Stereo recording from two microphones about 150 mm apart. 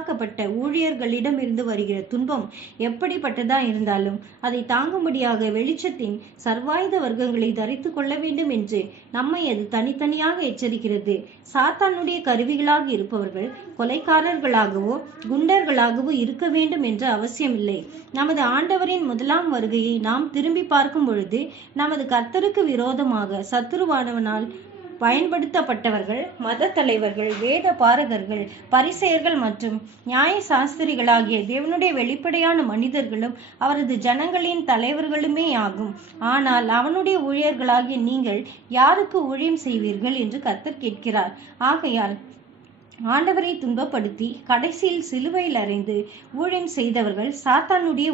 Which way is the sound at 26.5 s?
35° right (ahead or behind).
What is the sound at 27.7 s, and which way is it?
A woman's voice, 25° right (ahead or behind).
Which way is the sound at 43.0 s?
20° right (ahead or behind).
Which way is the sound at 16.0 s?
20° right (ahead or behind).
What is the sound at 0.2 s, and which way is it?
A woman's voice, 20° right (ahead or behind).